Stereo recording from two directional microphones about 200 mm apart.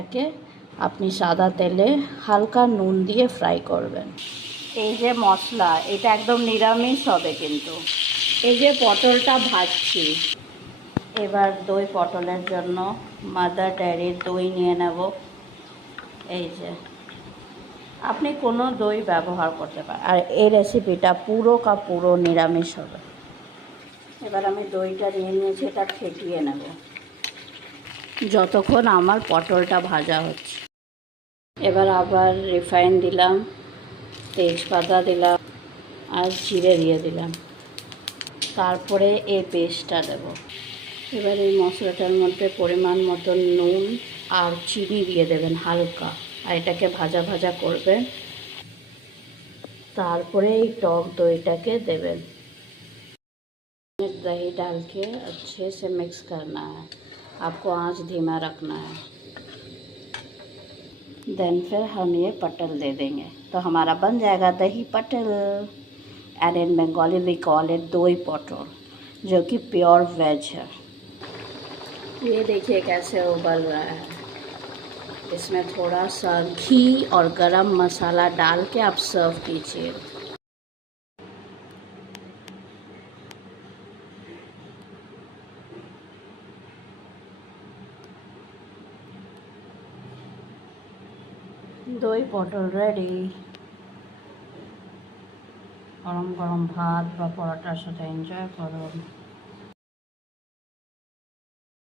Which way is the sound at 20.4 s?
25° right (ahead or behind).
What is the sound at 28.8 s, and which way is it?
Speech, 50° right (ahead or behind).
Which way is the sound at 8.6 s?
35° right (ahead or behind).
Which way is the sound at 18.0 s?
10° right (ahead or behind).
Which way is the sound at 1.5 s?
20° right (ahead or behind).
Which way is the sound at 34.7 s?
25° right (ahead or behind).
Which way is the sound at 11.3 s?
10° right (ahead or behind).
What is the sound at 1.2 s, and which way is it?
Speech, centre (ahead or behind).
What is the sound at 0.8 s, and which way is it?
A woman's voice, 20° right (ahead or behind).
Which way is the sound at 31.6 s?
25° right (ahead or behind).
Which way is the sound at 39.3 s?
25° right (ahead or behind).